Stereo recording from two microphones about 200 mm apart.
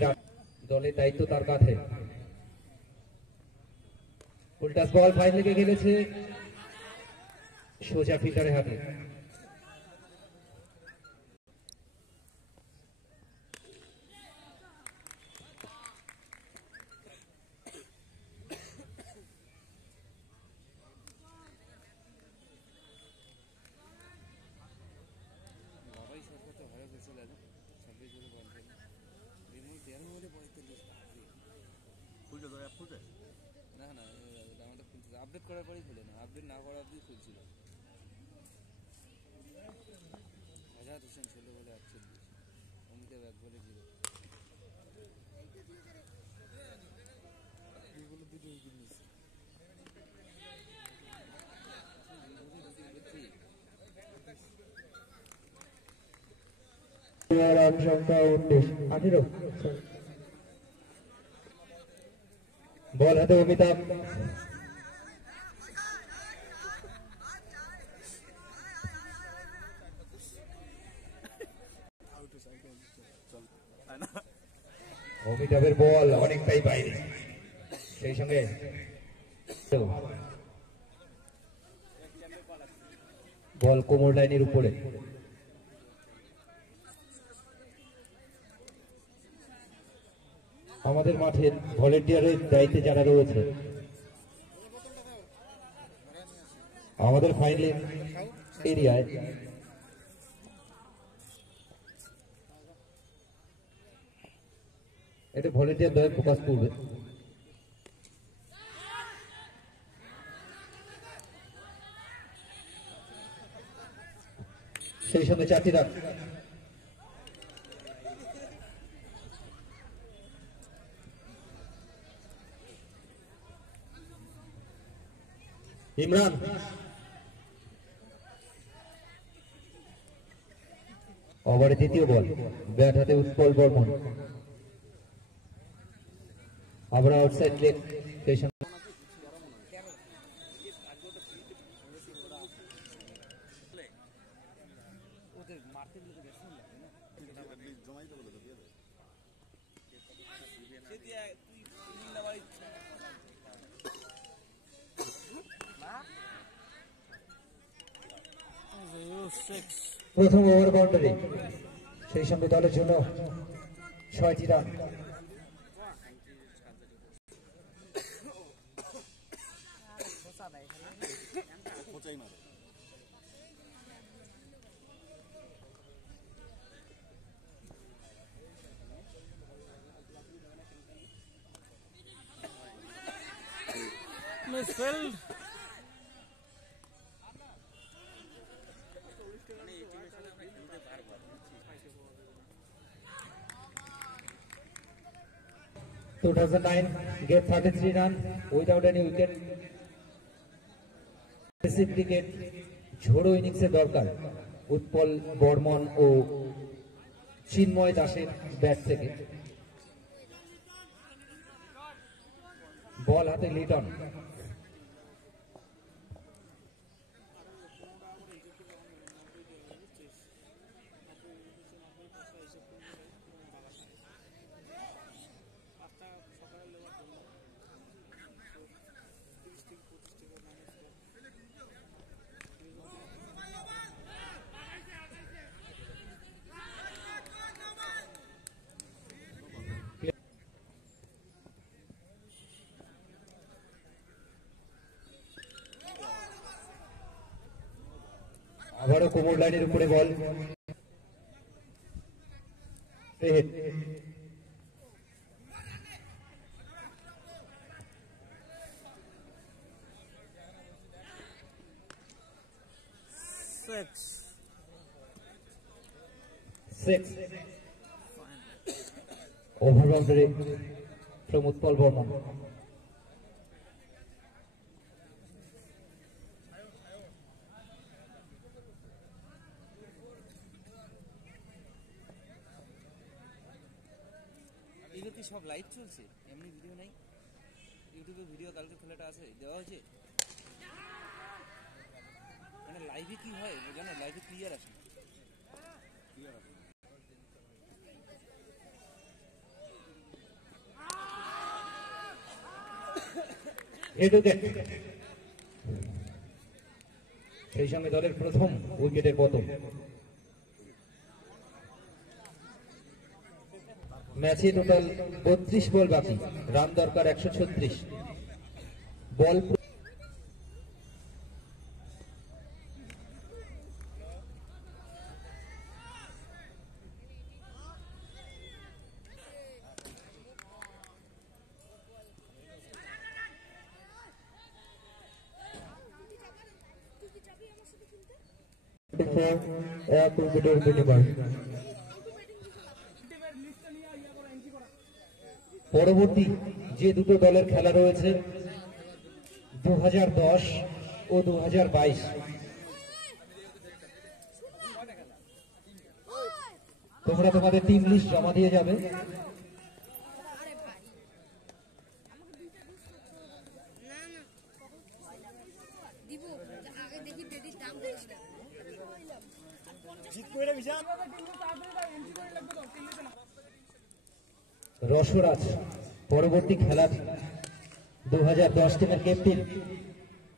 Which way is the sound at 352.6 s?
50° left (ahead or behind).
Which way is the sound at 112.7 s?
50° left (ahead or behind).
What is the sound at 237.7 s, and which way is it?
Run, 55° right (ahead or behind).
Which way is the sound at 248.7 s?
50° left (ahead or behind).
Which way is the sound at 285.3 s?
50° left (ahead or behind).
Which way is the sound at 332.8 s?
55° right (ahead or behind).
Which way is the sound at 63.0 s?
50° left (ahead or behind).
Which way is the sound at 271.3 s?
50° left (ahead or behind).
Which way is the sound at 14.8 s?
25° left (ahead or behind).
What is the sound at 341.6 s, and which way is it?
Music, 55° left (ahead or behind).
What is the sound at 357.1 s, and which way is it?
A man's voice, 50° left (ahead or behind).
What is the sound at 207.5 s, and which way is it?
A man's voice, 50° left (ahead or behind).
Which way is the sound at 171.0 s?
50° left (ahead or behind).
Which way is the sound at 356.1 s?
20° left (ahead or behind).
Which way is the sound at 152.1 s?
55° left (ahead or behind).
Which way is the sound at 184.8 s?
5° left (ahead or behind).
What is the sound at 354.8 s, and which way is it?
Children playing, 55° left (ahead or behind).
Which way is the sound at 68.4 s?
55° right (ahead or behind).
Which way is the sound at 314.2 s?
50° left (ahead or behind).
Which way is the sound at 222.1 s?
55° right (ahead or behind).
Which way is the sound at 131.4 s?
50° left (ahead or behind).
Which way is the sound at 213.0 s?
50° left (ahead or behind).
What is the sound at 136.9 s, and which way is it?
A man's voice, 50° left (ahead or behind).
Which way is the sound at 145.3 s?
50° left (ahead or behind).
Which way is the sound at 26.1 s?
50° left (ahead or behind).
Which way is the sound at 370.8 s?
60° right (ahead or behind).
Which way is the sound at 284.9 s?
50° left (ahead or behind).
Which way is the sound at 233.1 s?
55° right (ahead or behind).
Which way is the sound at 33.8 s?
50° left (ahead or behind).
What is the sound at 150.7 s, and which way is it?
A man's voice, 50° left (ahead or behind).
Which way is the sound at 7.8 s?
50° left (ahead or behind).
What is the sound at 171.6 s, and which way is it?
Music, 55° left (ahead or behind).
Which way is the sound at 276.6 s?
55° left (ahead or behind).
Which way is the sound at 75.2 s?
55° left (ahead or behind).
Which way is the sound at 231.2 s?
55° right (ahead or behind).